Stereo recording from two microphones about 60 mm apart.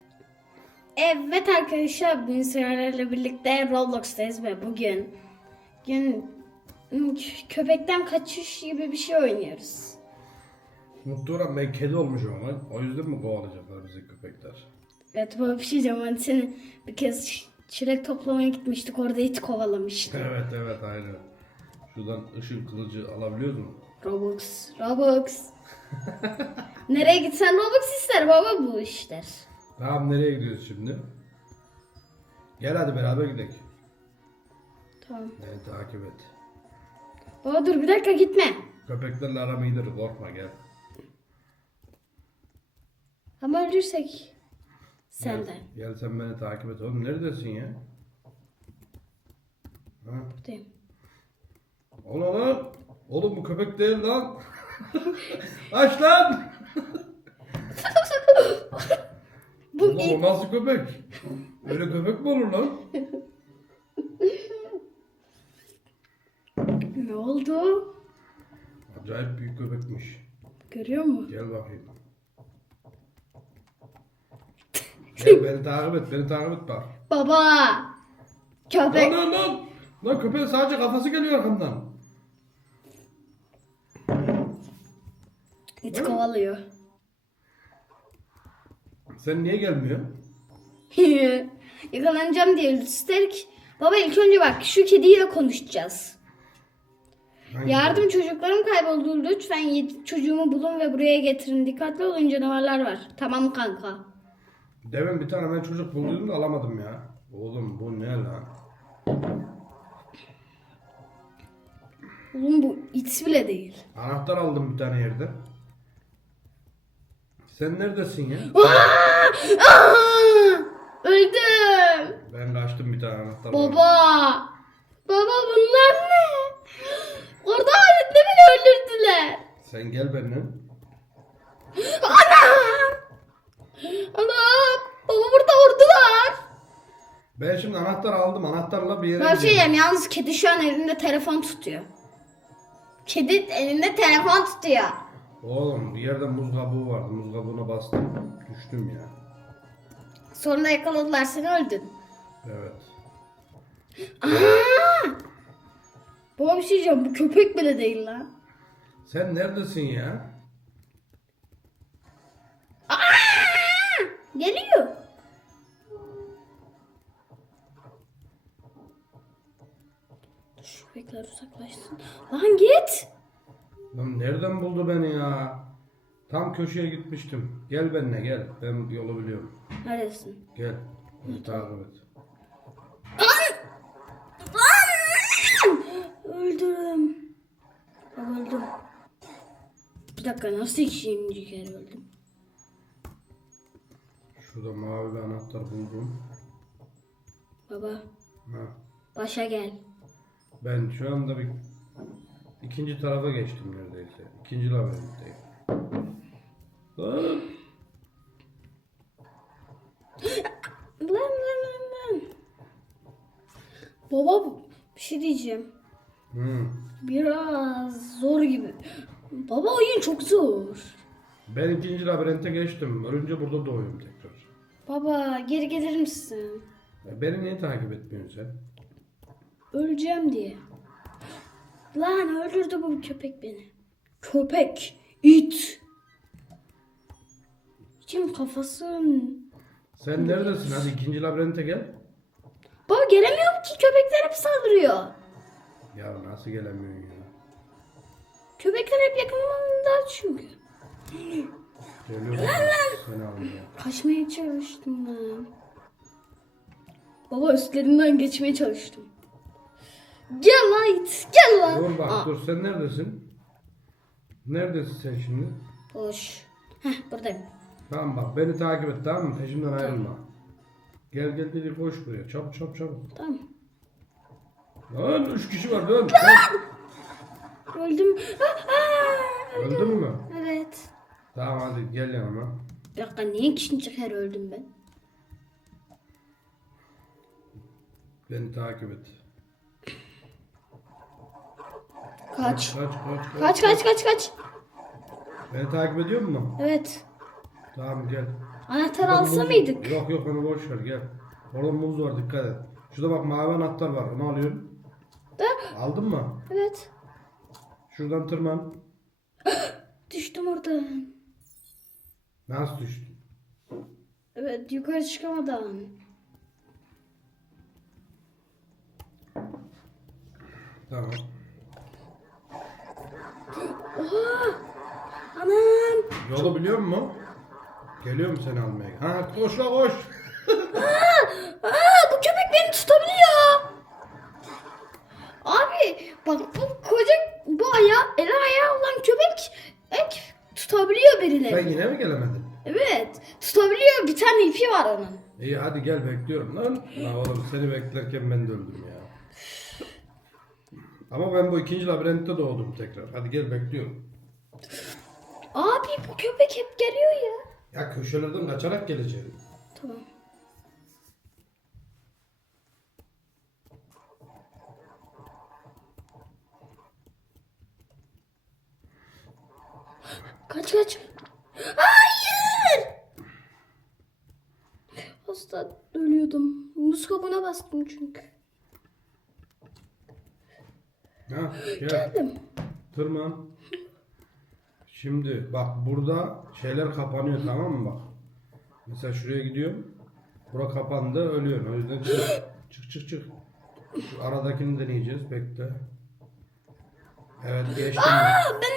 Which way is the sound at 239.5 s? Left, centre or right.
Right.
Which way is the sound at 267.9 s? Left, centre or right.
Right.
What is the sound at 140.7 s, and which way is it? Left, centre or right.
Gasp, centre.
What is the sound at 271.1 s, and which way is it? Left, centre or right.
A man's voice, right.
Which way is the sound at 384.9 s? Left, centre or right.
Right.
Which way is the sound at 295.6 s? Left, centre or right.
Right.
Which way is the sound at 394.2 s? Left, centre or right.
Right.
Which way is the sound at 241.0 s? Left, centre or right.
Right.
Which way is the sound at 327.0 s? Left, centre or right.
Centre.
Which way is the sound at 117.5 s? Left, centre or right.
Right.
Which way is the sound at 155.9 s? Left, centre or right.
Centre.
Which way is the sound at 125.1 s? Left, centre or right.
Centre.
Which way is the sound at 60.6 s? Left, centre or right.
Right.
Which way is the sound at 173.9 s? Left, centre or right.
Right.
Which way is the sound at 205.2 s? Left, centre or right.
Centre.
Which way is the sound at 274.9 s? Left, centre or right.
Right.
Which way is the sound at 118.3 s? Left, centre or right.
Centre.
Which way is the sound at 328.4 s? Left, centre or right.
Right.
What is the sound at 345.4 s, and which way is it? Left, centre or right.
Speech, right.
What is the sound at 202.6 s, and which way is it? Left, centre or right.
Speech, right.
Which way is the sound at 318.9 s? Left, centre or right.
Centre.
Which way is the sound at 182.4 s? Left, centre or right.
Centre.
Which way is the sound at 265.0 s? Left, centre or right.
Right.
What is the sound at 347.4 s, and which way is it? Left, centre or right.
Speech, right.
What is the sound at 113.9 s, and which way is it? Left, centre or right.
A man's voice, right.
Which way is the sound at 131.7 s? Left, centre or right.
Centre.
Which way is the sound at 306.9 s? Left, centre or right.
Centre.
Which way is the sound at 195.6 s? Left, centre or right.
Centre.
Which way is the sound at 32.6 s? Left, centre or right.
Right.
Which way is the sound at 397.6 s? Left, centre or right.
Centre.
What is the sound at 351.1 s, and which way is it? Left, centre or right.
Speech, right.